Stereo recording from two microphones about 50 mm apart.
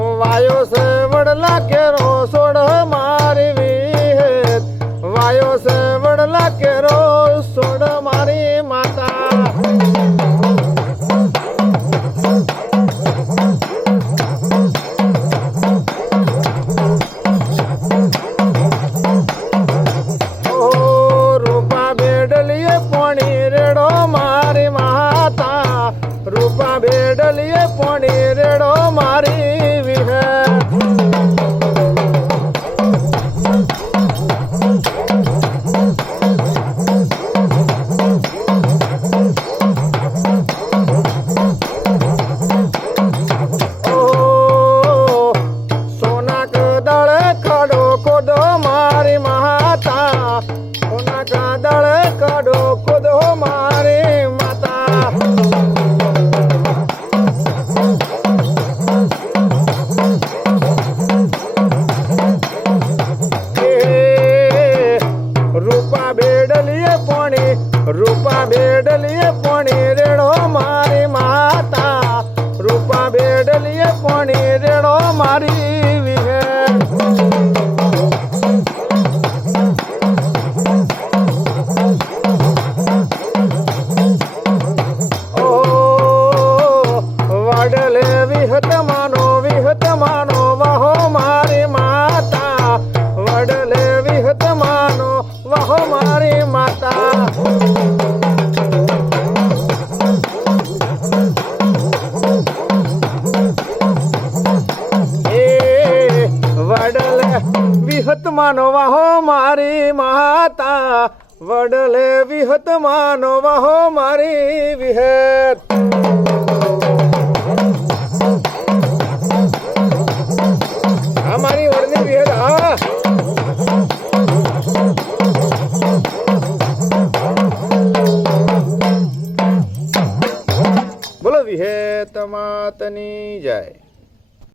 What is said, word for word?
વાયો છે વડલા કેરો સોડ મારી વિહેત, વાયો છે વડલા કેરો સોડ મારી માતા. રૂપા બેડલીએ પોણી રેડો મારી માતા, રૂપા બેડલીએ પોણી રેડો મારી વિહેત. સોના કદળ ખડો ખોદો મારી માતા, સોના કદળ ખડો ખોદો મારી માતા. રૂપા બેડલીએ પોણી, રૂપા બેડલીએ પોણી રેડો મારી માતા, રૂપા બેડલીએ પોણી રેડો મારી વિહેત. ઓ વાડલે વિહત માનો, વિહત માનો વાહો મારી માતા, વડલે વિહત માનો વાહો મારી માતા. એ વડલે વિહત માનો વાહો મારી માતા, વડલે વિહત માનો વાહો મારી વિહેત. અમારી વડની વિહેત. હા બોલો વિહેત માતની જય.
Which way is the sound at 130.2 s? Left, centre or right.
Centre.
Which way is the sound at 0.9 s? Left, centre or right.
Right.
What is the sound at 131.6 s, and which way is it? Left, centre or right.
Mantra, right.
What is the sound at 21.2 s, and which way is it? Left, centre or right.
Music, right.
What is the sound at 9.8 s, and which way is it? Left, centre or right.
Music, centre.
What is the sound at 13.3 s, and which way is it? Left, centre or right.
Music, centre.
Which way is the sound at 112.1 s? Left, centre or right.
Right.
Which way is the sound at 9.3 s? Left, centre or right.
Centre.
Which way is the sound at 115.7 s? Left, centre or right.
Centre.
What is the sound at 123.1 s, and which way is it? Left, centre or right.
Music, centre.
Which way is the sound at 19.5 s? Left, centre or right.
Centre.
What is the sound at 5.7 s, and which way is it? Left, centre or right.
Music, right.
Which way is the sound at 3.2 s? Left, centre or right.
Right.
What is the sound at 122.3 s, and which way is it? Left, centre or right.
Music, right.